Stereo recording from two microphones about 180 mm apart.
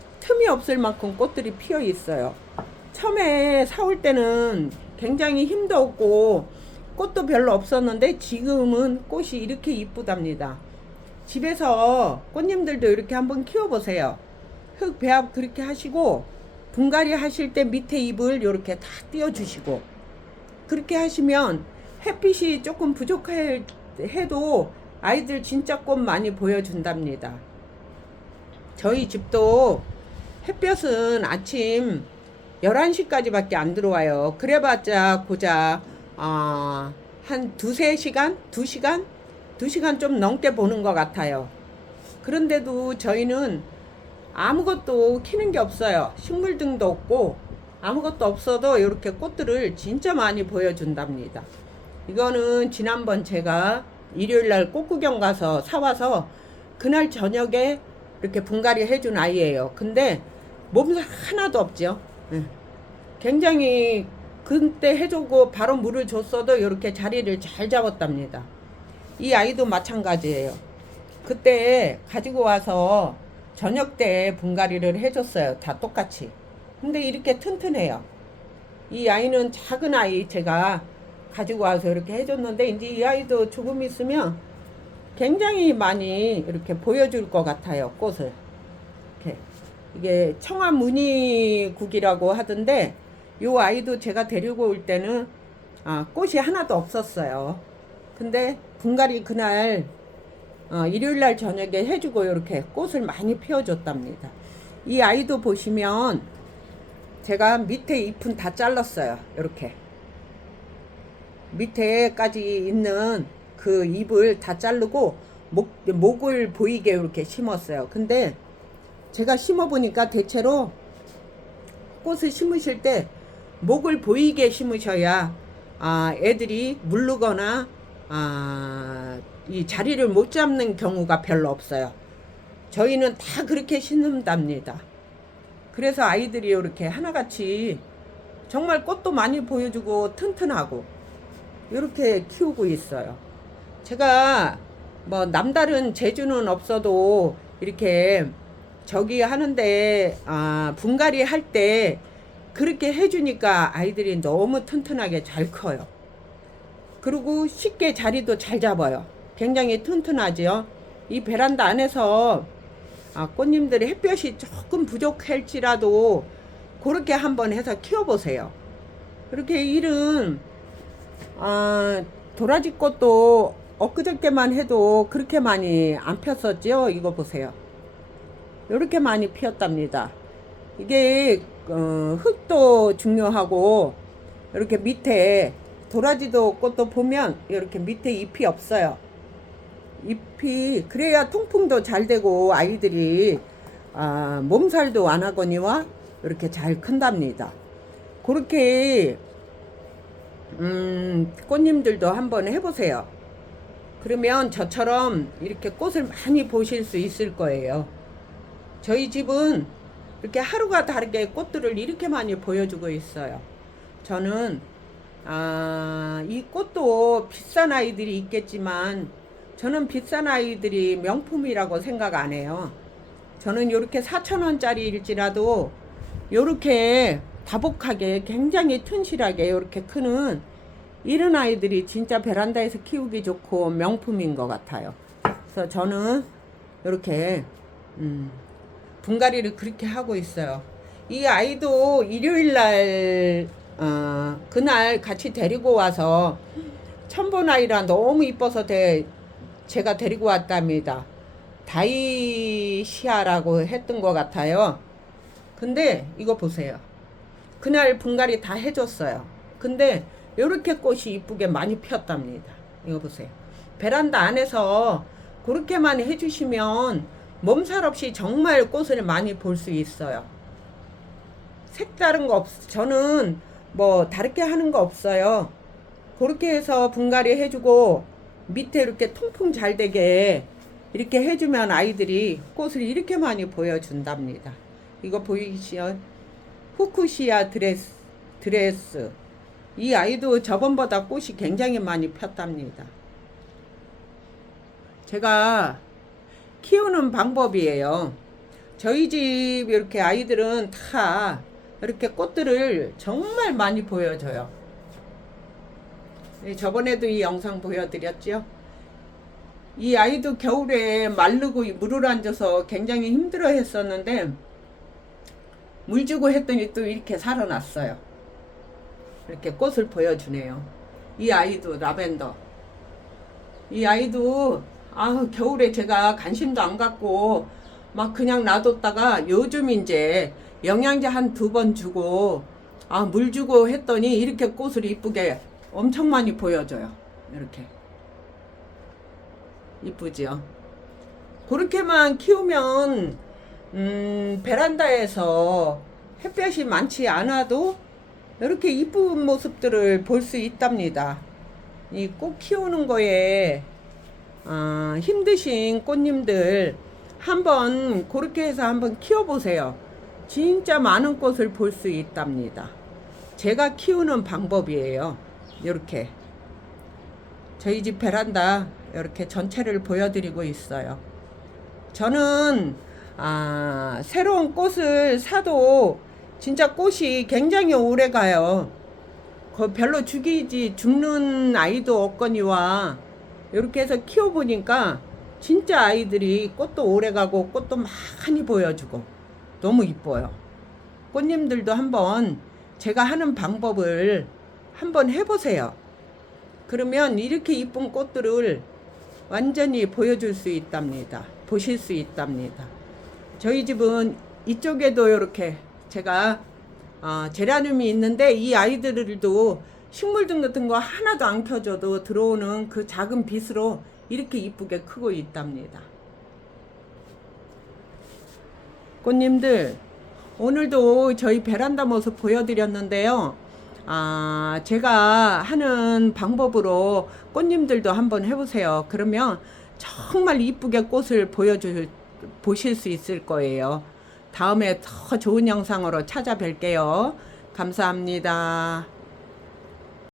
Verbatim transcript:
틈이 없을 만큼 꽃들이 피어 있어요. 처음에 사올 때는 굉장히 힘도 없고 꽃도 별로 없었는데 지금은 꽃이 이렇게 이쁘답니다. 집에서 꽃님들도 이렇게 한번 키워보세요. 흙 배합 그렇게 하시고 분갈이 하실 때 밑에 잎을 이렇게 다 띄워주시고 그렇게 하시면 햇빛이 조금 부족해도 아이들 진짜 꽃 많이 보여준답니다. 저희 집도 햇볕은 아침 열한 시까지 밖에 안 들어와요. 그래봤자 고작 아, 한 두세 시간? 두 시간? 두 시간 좀 넘게 보는 것 같아요. 그런데도 저희는 아무것도 키는 게 없어요. 식물등도 없고 아무것도 없어도 이렇게 꽃들을 진짜 많이 보여준답니다. 이거는 지난번 제가 일요일날 꽃구경 가서 사와서 그날 저녁에 이렇게 분갈이 해준 아이예요. 근데 몸살 하나도 없죠. 네. 굉장히 그때 해주고 바로 물을 줬어도 이렇게 자리를 잘 잡았답니다. 이 아이도 마찬가지예요. 그때 가지고 와서 저녁 때 분갈이를 해줬어요. 다 똑같이. 근데 이렇게 튼튼해요. 이 아이는 작은 아이 제가 가지고 와서 이렇게 해줬는데 이제 이 아이도 조금 있으면 굉장히 많이 이렇게 보여줄 것 같아요. 꽃을. 이렇게. 이게 청아 무늬국이라고 하던데 이 아이도 제가 데리고 올 때는 아, 꽃이 하나도 없었어요. 근데 분갈이 그날 어, 일요일날 저녁에 해주고 이렇게 꽃을 많이 피워줬답니다. 이 아이도 보시면 제가 밑에 잎은 다 잘랐어요. 이렇게 밑에까지 있는 그 잎을 다 자르고 목, 목을 보이게 이렇게 심었어요. 근데 제가 심어 보니까 대체로 꽃을 심으실 때 목을 보이게 심으셔야 아, 애들이 물르거나 아, 이 자리를 못 잡는 경우가 별로 없어요. 저희는 다 그렇게 심는답니다. 그래서 아이들이 이렇게 하나같이 정말 꽃도 많이 보여주고 튼튼하고 이렇게 키우고 있어요. 제가 뭐 남다른 재주는 없어도 이렇게 저기 하는데 아, 분갈이 할 때 그렇게 해주니까 아이들이 너무 튼튼하게 잘 커요. 그리고 쉽게 자리도 잘 잡아요. 굉장히 튼튼하죠. 이 베란다 안에서 아, 꽃님들이 햇볕이 조금 부족할지라도 그렇게 한번 해서 키워보세요. 그렇게 일은 아, 도라지 꽃도 엊그저께만 해도 그렇게 많이 안 폈었죠. 이거 보세요. 이렇게 많이 피었답니다. 이게 어, 흙도 중요하고 이렇게 밑에 도라지도 꽃도 보면 이렇게 밑에 잎이 없어요. 잎이 그래야 통풍도 잘 되고 아이들이 아, 몸살도 안 하거니와 이렇게 잘 큰답니다. 그렇게 음, 꽃님들도 한번 해보세요. 그러면 저처럼 이렇게 꽃을 많이 보실 수 있을 거예요. 저희 집은 이렇게 하루가 다르게 꽃들을 이렇게 많이 보여주고 있어요. 저는 아, 이 꽃도 비싼 아이들이 있겠지만 저는 비싼 아이들이 명품이라고 생각 안 해요. 저는 이렇게 사천 원짜리일지라도 이렇게 다복하게 굉장히 튼실하게 이렇게 크는 이런 아이들이 진짜 베란다에서 키우기 좋고 명품인 것 같아요. 그래서 저는 이렇게 음, 분갈이를 그렇게 하고 있어요. 이 아이도 일요일날 어, 그날 같이 데리고 와서 천본 아이라 너무 이뻐서 대, 제가 데리고 왔답니다. 다이시아라고 했던 것 같아요. 근데 이거 보세요. 그날 분갈이 다 해줬어요. 근데 이렇게 꽃이 이쁘게 많이 피었답니다. 이거 보세요. 베란다 안에서 그렇게만 해주시면 몸살 없이 정말 꽃을 많이 볼 수 있어요. 색다른 거 없, 저는 뭐 다르게 하는 거 없어요. 그렇게 해서 분갈이 해주고 밑에 이렇게 통풍 잘 되게 이렇게 해주면 아이들이 꽃을 이렇게 많이 보여준답니다. 이거 보이시죠? 후쿠시아 드레스, 드레스. 이 아이도 저번보다 꽃이 굉장히 많이 폈답니다. 제가 키우는 방법이에요. 저희 집 이렇게 아이들은 다 이렇게 꽃들을 정말 많이 보여줘요. 저번에도 이 영상 보여드렸죠. 이 아이도 겨울에 마르고 물을 앉아서 굉장히 힘들어 했었는데 물 주고 했더니 또 이렇게 살아났어요. 이렇게 꽃을 보여주네요. 이 아이도 라벤더. 이 아이도 아 겨울에 제가 관심도 안 갖고 막 그냥 놔뒀다가 요즘 이제 영양제 한 두 번 주고 아 물 주고 했더니 이렇게 꽃을 이쁘게 엄청 많이 보여줘요. 이렇게 이쁘지요. 그렇게만 키우면 음, 베란다에서 햇볕이 많지 않아도 이렇게 이쁜 모습들을 볼 수 있답니다. 이 꽃 키우는 거에 아, 힘드신 꽃님들 한번 그렇게 해서 한번 키워보세요. 진짜 많은 꽃을 볼 수 있답니다. 제가 키우는 방법이에요. 이렇게 저희 집 베란다 이렇게 전체를 보여드리고 있어요. 저는 아, 새로운 꽃을 사도 진짜 꽃이 굉장히 오래 가요. 그 별로 죽이지 죽는 아이도 없거니와 이렇게 해서 키워보니까 진짜 아이들이 꽃도 오래 가고 꽃도 많이 보여주고 너무 이뻐요. 꽃님들도 한번 제가 하는 방법을 한번 해보세요. 그러면 이렇게 이쁜 꽃들을 완전히 보여줄 수 있답니다. 보실 수 있답니다. 저희 집은 이쪽에도 이렇게 제가 어, 제라늄이 있는데 이 아이들도 식물등 같은 거 하나도 안 켜줘도 들어오는 그 작은 빛으로 이렇게 이쁘게 크고 있답니다. 꽃님들 오늘도 저희 베란다 모습 보여드렸는데요. 아, 제가 하는 방법으로 꽃님들도 한번 해보세요. 그러면 정말 이쁘게 꽃을 보여줄 보실 수 있을 거예요. 다음에 더 좋은 영상으로 찾아뵐게요. 감사합니다.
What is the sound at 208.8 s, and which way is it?
A woman's voice, 5° right (ahead or behind).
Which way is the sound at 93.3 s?
10° right (ahead or behind).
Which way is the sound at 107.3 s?
15° right (ahead or behind).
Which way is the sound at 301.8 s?
Centre (ahead or behind).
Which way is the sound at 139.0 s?
10° right (ahead or behind).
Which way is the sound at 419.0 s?
10° left (ahead or behind).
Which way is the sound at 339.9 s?
Centre (ahead or behind).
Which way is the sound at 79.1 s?
10° right (ahead or behind).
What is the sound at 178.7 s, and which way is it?
Speech, 10° right (ahead or behind).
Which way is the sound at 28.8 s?
5° right (ahead or behind).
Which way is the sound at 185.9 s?
15° right (ahead or behind).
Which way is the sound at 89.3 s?
15° right (ahead or behind).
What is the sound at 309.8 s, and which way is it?
Speech, centre (ahead or behind).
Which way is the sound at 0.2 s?
10° right (ahead or behind).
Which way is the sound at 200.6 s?
10° right (ahead or behind).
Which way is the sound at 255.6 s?
5° right (ahead or behind).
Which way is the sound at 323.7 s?
Centre (ahead or behind).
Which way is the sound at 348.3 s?
5° left (ahead or behind).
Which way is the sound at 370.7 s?
Centre (ahead or behind).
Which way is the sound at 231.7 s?
10° right (ahead or behind).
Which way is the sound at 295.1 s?
10° left (ahead or behind).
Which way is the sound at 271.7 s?
5° left (ahead or behind).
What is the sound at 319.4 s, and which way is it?
Speech, 5° right (ahead or behind).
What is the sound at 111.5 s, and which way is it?
Speech, 15° right (ahead or behind).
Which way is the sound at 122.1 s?
15° right (ahead or behind).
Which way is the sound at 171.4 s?
15° right (ahead or behind).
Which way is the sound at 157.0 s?
10° right (ahead or behind).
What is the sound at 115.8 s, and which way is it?
A woman's voice, 15° right (ahead or behind).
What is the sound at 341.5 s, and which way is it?
Speech, centre (ahead or behind).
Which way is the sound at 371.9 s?
Centre (ahead or behind).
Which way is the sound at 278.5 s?
10° left (ahead or behind).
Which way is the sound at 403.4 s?
5° right (ahead or behind).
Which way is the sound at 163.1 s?
10° right (ahead or behind).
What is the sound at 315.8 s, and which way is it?
Speech, centre (ahead or behind).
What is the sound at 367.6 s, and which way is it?
Speech, centre (ahead or behind).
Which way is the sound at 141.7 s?
15° right (ahead or behind).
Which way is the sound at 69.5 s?
Centre (ahead or behind).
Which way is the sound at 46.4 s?
5° right (ahead or behind).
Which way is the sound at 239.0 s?
Centre (ahead or behind).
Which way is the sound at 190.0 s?
15° right (ahead or behind).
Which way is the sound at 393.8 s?
5° right (ahead or behind).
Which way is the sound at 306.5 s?
Centre (ahead or behind).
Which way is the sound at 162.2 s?
10° right (ahead or behind).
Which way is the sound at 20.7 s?
Centre (ahead or behind).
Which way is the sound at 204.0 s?
10° right (ahead or behind).